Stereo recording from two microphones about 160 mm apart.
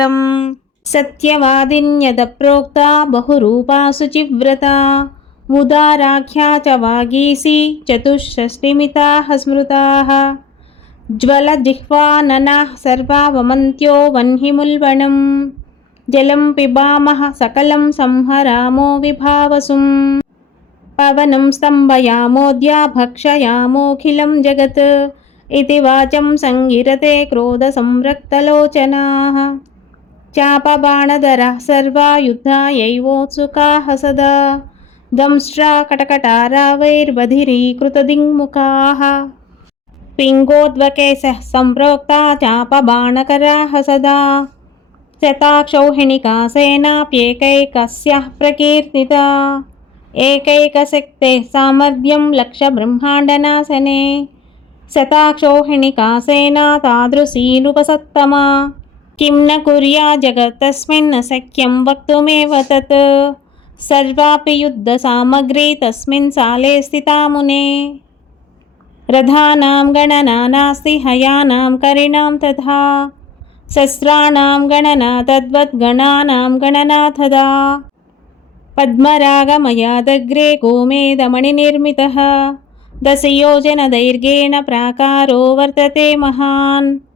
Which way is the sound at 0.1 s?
20° left (ahead or behind).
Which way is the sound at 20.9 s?
45° left (ahead or behind).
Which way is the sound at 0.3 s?
40° left (ahead or behind).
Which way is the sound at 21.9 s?
45° left (ahead or behind).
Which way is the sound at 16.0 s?
40° left (ahead or behind).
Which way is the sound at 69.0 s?
35° left (ahead or behind).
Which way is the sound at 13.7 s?
35° left (ahead or behind).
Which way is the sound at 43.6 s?
40° left (ahead or behind).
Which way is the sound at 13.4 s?
25° left (ahead or behind).